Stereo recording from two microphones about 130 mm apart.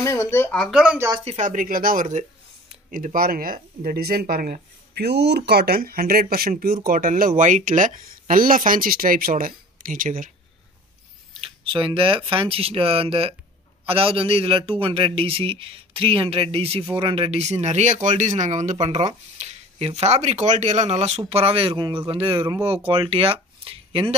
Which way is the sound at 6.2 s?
80° right.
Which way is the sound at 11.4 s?
45° right (ahead or behind).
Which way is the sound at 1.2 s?
65° right (ahead or behind).